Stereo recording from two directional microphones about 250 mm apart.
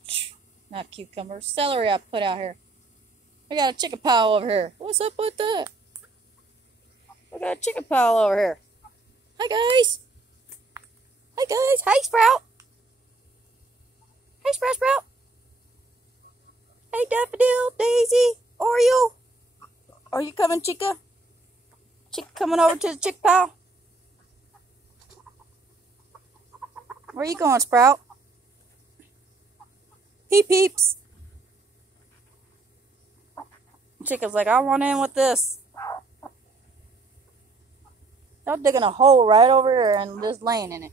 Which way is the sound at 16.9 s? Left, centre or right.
Centre.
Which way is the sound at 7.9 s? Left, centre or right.
Centre.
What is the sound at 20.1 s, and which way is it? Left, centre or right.
Speech, centre.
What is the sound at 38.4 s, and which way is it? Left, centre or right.
A woman's voice, centre.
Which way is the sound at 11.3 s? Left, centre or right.
Centre.